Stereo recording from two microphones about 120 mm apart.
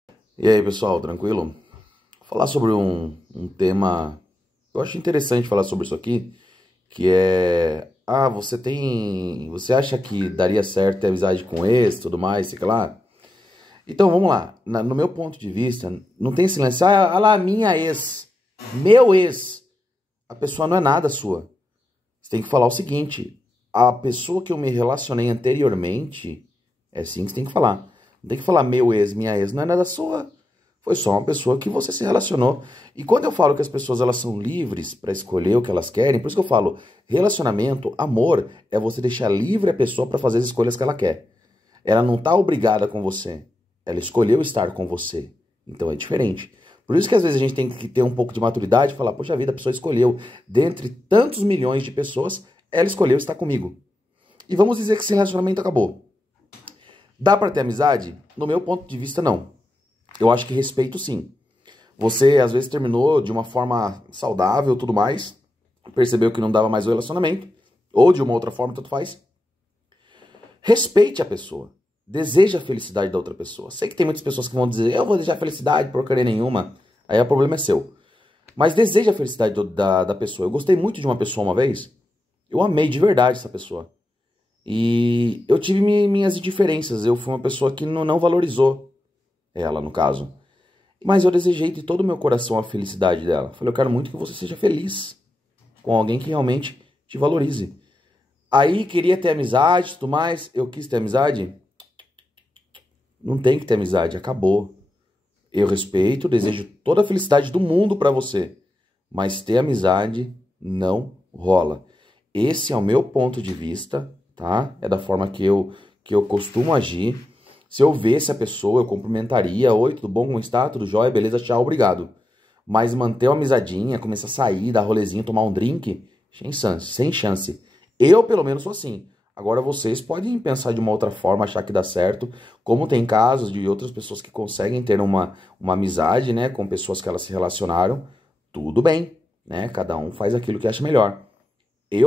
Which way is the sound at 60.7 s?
40° right (ahead or behind).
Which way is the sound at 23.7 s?
35° right (ahead or behind).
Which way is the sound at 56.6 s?
45° right (ahead or behind).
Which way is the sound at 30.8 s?
40° right (ahead or behind).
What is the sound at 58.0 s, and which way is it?
Speech, 45° right (ahead or behind).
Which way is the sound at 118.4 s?
40° right (ahead or behind).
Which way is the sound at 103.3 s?
40° right (ahead or behind).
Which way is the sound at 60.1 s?
40° right (ahead or behind).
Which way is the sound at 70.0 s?
40° right (ahead or behind).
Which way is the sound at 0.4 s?
35° right (ahead or behind).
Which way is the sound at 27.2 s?
40° right (ahead or behind).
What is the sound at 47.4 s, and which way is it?
Speech, 40° right (ahead or behind).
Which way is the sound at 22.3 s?
35° right (ahead or behind).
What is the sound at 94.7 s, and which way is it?
Speech, 45° right (ahead or behind).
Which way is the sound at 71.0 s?
40° right (ahead or behind).